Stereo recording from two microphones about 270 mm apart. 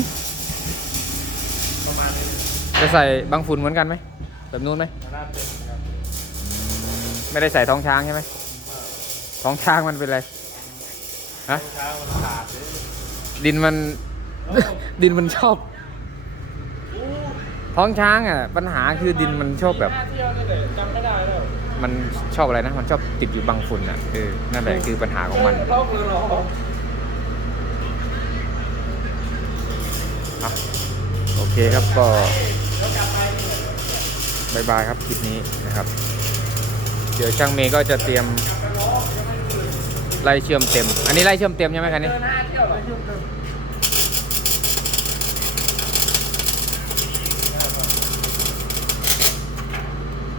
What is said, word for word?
ประมาณนี้จะใส่บังฝุ่นเหมือนกันไหมแบบนู้นไหมไม่ได้ใส่ท้องช้างใช่ไหมท้องช้างมันเป็นไรฮะดินมันดินมันชอบท้องช้างอ่ะปัญหาคือดินมันชอบแบบมันชอบอะไรนะมันชอบติดอยู่บังฝุ่นอ่ะเออนั่นแหละคือปัญหาของมันโอเคครับก็บายบายครับคลิปนี้นะครับเดี๋ยวช่างเมย์ก็จะเตรียมไล่เชื่อมเต็มอันนี้ไล่เชื่อมเต็มใช่ไหมคันนี้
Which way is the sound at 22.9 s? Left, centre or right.
Centre.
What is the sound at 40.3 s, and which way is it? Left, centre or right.
Speech, centre.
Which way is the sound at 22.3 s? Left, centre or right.
Centre.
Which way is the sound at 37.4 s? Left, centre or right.
Centre.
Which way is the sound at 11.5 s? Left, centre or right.
Centre.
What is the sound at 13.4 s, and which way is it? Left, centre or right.
Speech, centre.